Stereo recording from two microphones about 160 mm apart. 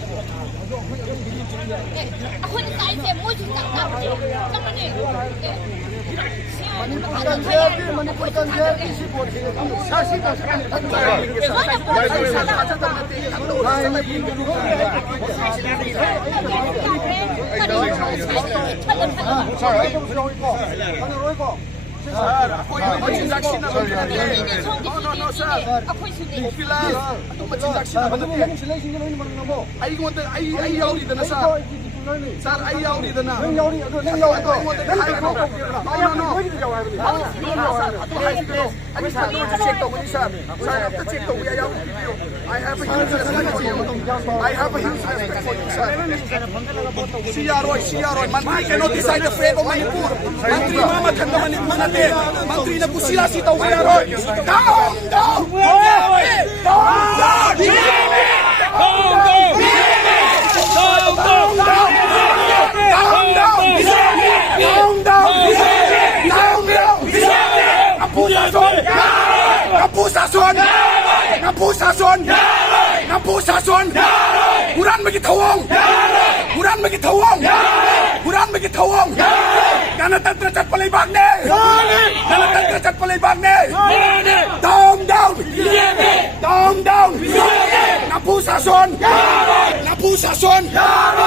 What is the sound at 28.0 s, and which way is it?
Speech, 10° right (ahead or behind).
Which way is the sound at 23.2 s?
15° right (ahead or behind).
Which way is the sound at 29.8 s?
15° right (ahead or behind).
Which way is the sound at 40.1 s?
5° left (ahead or behind).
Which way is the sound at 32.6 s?
15° right (ahead or behind).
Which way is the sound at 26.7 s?
15° right (ahead or behind).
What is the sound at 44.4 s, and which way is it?
Speech, centre (ahead or behind).